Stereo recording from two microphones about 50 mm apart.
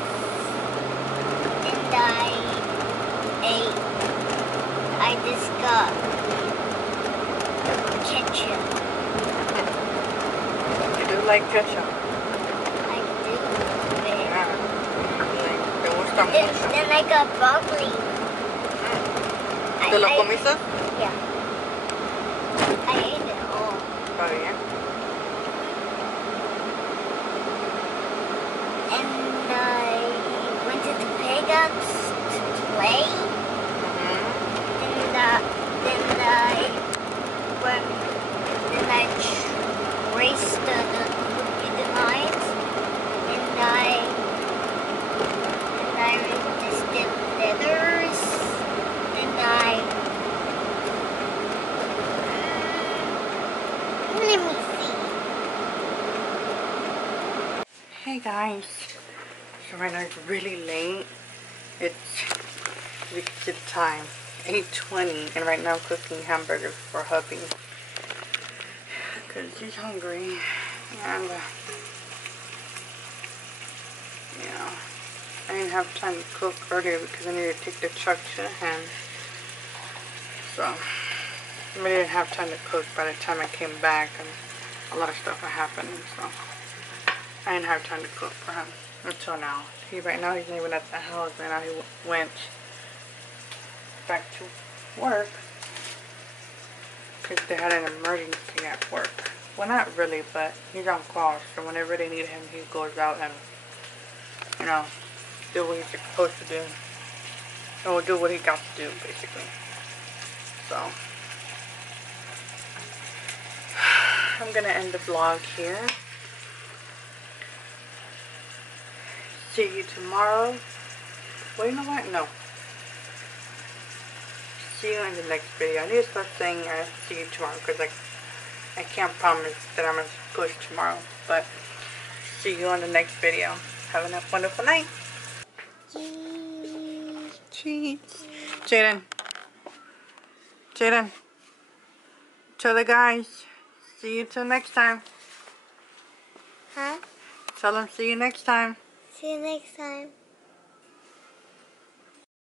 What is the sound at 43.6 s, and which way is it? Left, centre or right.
Vehicle, right.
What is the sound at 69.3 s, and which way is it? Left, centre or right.
Speech, centre.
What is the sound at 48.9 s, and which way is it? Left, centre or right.
Vehicle, right.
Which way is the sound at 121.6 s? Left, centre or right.
Centre.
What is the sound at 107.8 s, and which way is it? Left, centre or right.
Speech, centre.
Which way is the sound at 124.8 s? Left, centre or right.
Centre.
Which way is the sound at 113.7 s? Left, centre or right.
Centre.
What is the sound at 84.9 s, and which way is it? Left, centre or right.
Speech, centre.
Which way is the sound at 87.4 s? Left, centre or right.
Centre.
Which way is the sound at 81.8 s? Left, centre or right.
Centre.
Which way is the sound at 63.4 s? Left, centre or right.
Centre.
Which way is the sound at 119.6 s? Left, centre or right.
Centre.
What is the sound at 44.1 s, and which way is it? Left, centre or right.
Vehicle, left.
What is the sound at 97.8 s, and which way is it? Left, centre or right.
Speech, left.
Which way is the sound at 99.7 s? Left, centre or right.
Centre.